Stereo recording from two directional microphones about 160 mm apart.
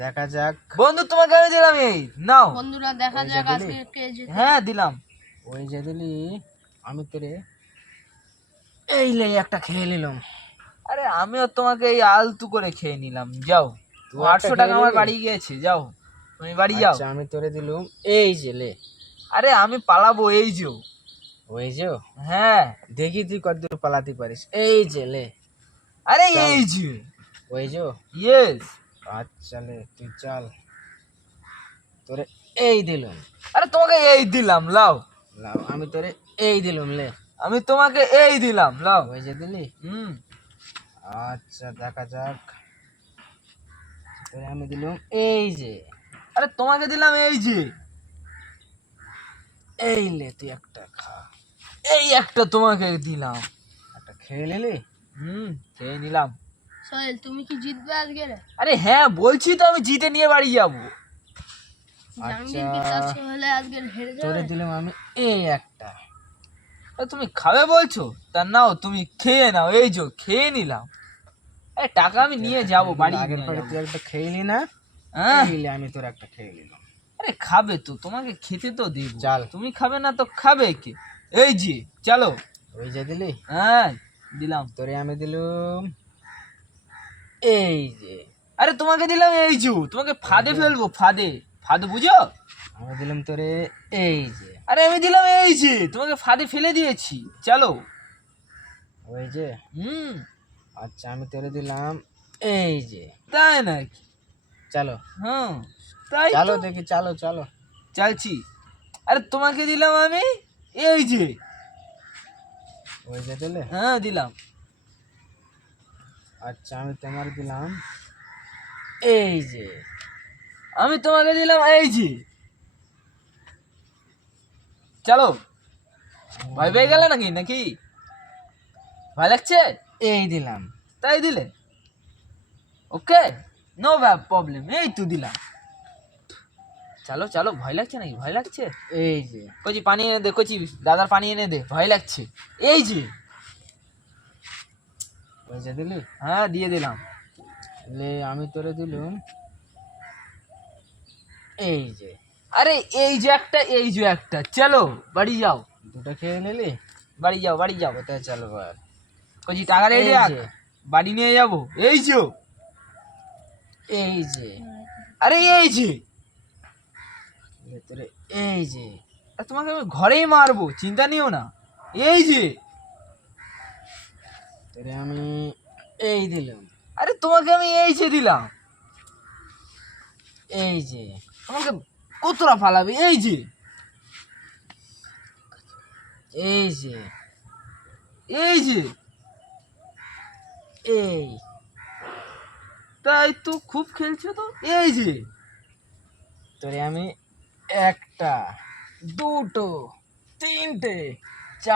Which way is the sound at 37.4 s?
20° right (ahead or behind).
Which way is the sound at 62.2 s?
35° right (ahead or behind).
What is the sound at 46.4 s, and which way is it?
A woman's voice, 20° right (ahead or behind).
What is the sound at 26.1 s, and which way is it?
A man's voice, 20° right (ahead or behind).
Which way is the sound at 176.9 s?
25° right (ahead or behind).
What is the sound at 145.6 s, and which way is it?
Speech, 35° right (ahead or behind).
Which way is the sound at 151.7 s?
30° right (ahead or behind).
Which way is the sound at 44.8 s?
30° right (ahead or behind).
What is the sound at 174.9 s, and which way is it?
Speech, 30° right (ahead or behind).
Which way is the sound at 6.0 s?
30° right (ahead or behind).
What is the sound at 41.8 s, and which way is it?
Speech, 30° right (ahead or behind).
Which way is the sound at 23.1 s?
30° right (ahead or behind).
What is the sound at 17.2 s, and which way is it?
A man's voice, 30° right (ahead or behind).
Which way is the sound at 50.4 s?
30° right (ahead or behind).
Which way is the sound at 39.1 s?
35° right (ahead or behind).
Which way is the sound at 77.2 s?
20° right (ahead or behind).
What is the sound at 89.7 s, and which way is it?
Speech, 30° right (ahead or behind).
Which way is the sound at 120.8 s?
25° right (ahead or behind).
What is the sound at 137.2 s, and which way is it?
Speech, 25° right (ahead or behind).